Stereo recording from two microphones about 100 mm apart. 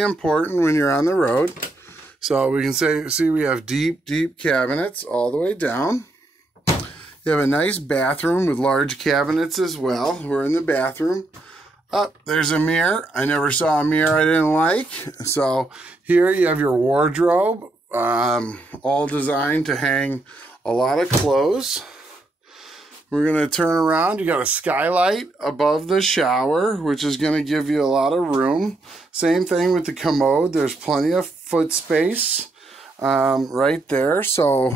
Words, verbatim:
Important when you're on the road. So we can say, see we have deep, deep cabinets all the way down. You have a nice bathroom with large cabinets as well. We're in the bathroom. Up, oh, there's a mirror. I never saw a mirror I didn't like. So here you have your wardrobe, um, all designed to hang a lot of clothes. We're going to turn around. You got a skylight above the shower, which is going to give you a lot of room. Same thing with the commode. There's plenty of foot space um, right there. So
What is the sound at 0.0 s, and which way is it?
Speech, 10° left (ahead or behind).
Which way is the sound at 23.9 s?
15° right (ahead or behind).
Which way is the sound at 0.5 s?
25° left (ahead or behind).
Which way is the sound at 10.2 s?
20° left (ahead or behind).